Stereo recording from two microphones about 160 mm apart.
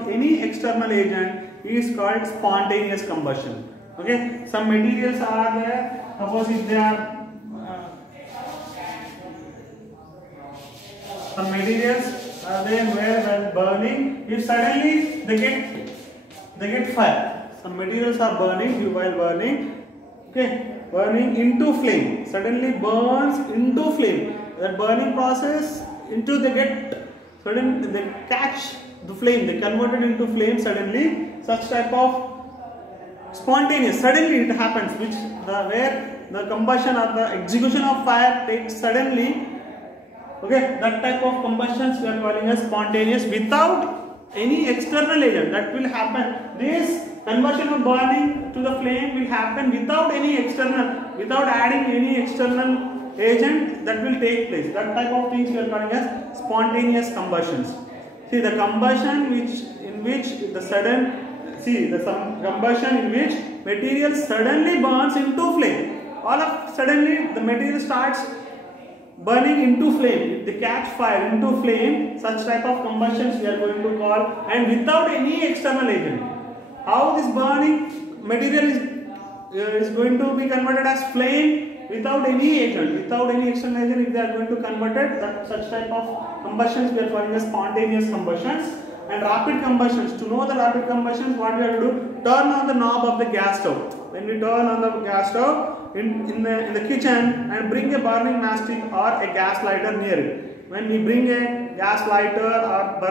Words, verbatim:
any external agent is called spontaneous combustion. Okay, some materials are there. Suppose if they are uh, some materials are there where when burning, if suddenly they get they get fire. Some materials are burning while burning. Okay, burning into flame. Suddenly burns into flame. That burning process into they get suddenly they catch the flame. They convert it into flame suddenly. Such type of spontaneous, suddenly it happens, which the where the combustion or the execution of fire takes suddenly. Okay, that type of combustions we are calling as spontaneous without any external agent. That will happen. This conversion of burning to the flame will happen without any external, without adding any external agent. That will take place. That type of things we are calling as spontaneous combustions. See the combustion which in which the sudden See the some combustion in which material suddenly burns into flame. All of suddenly the material starts burning into flame. They catch fire into flame. Such type of combustions we are going to call, and without any external agent. How this burning material is uh, is going to be converted as flame without any agent, without any external agent. If they are going to convert it, that such type of combustions we are calling as spontaneous combustions. And rapid combustions. To know the rapid combustions, what we have to do? Turn on the knob of the gas stove. When we turn on the gas stove in, in, the, in the kitchen and bring a burning matchstick or a gas lighter near it. When we bring a gas lighter or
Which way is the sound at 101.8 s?
20° right (ahead or behind).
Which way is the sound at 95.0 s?
20° right (ahead or behind).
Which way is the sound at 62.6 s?
15° right (ahead or behind).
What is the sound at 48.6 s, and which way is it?
Speech, 15° right (ahead or behind).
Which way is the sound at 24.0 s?
20° left (ahead or behind).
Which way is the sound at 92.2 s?
20° right (ahead or behind).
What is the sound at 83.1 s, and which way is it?
Speech, 20° right (ahead or behind).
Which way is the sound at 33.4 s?
20° left (ahead or behind).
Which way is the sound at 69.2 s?
20° right (ahead or behind).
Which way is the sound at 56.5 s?
15° right (ahead or behind).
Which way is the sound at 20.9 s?
20° left (ahead or behind).